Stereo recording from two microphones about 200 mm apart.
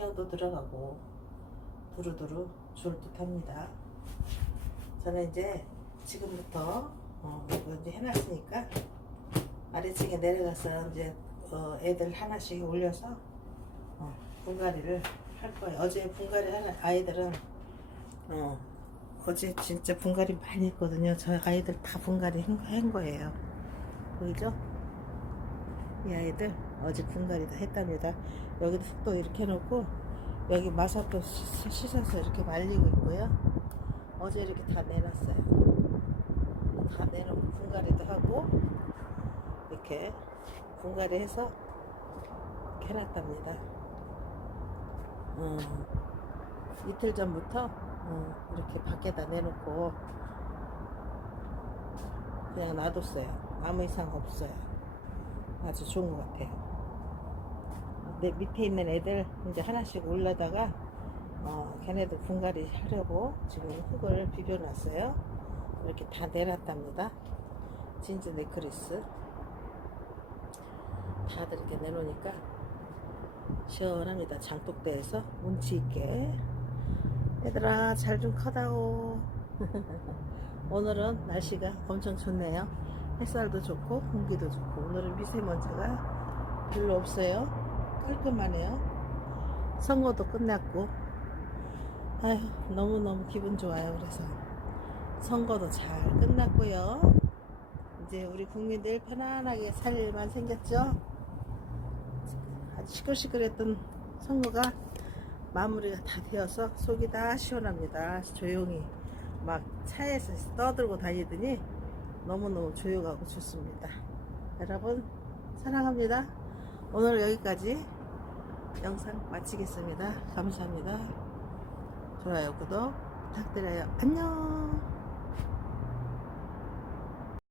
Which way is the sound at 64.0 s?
30° right (ahead or behind).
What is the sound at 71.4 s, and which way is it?
Speech, 25° right (ahead or behind).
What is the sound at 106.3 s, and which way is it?
Speech, 20° right (ahead or behind).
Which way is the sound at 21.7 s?
15° left (ahead or behind).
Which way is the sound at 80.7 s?
25° right (ahead or behind).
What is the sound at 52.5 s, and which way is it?
Speech, 25° right (ahead or behind).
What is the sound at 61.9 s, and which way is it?
Speech, 30° right (ahead or behind).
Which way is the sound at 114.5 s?
20° right (ahead or behind).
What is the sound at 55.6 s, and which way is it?
Speech, 30° right (ahead or behind).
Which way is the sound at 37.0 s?
25° right (ahead or behind).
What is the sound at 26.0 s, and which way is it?
Speech, 45° right (ahead or behind).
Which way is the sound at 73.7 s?
25° right (ahead or behind).